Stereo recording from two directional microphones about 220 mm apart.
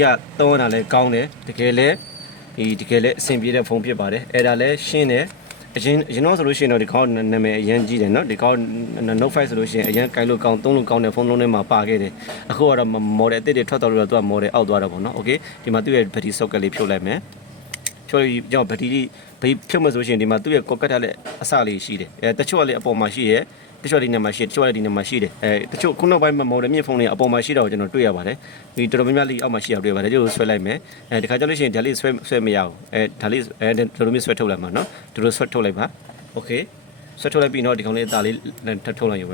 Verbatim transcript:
ရတော့နာလဲကောင်းတယ်တကယ်လဲဒီတကယ်လဲအဆင်ပြေတဲ့ဖုန်းဖြစ်ပါတယ်အဲ့ဒါလဲရှင်းတယ်အရင်အရင်တော့ဆိုလို့ရှိရင်တော့ဒီကောင်းနာမည်အရင်ကြီးတယ်နော်ဒီကောင်း Note ไฟ ဆိုလို့ရှိရင်အရင်ကိုင်လို့ကောင်းသုံးလို့ကောင်းတဲ့ဖုန်းလုံးထဲမှာပါခဲ့တယ်အခုကတော့ model အသစ်တွေထွက်တော့လို့တော့သူက model အောက်သွားတော့ပေါ့နော် okay ဒီမှာသူ့ရဲ့ battery socket လေးဖြုတ်လိုက်မယ်ဖြုတ်ပြီးကြောင့် battery ဘယ်ဖြုတ်မှဆိုရှင်ဒီမှာသူ့ရဲ့ cocket ထားတဲ့အစလေးရှိတယ်အဲတချို့ကလည်းအပေါ်မှာရှိတယ်တချို့ဒီနေမှာရှိတယ်တချို့လည်းဒီနေမှာရှိတယ်အဲတချို့ခုနောက်ပိုင်းမှာ model မြင့်ဖုန်းတွေအပေါ်မှာရှိတော့ကျွန်တော်တွေ့ရပါတယ်ဒီတော်တော်များများလေးအောက်မှာရှိရတွေ့ပါတယ်ဒီလိုဆွဲလိုက်မယ်အဲဒီခါကျလို့ရှိရင်ဒါလေးဆွဲဆွဲမရဘူးအဲဒါလေးအဲတော်တော်များဆွဲထုတ်လိုက်မှာနော်ဒီလိုဆွဲထုတ်လိုက်ပါ okay ဆွဲထုတ်လိုက်ပြီးတော့ဒီကောင်လေးအသားလေးထုတ်လိုက်ရုံ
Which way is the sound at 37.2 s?
50° left (ahead or behind).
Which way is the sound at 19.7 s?
50° left (ahead or behind).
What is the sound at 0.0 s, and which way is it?
Speech, 50° left (ahead or behind).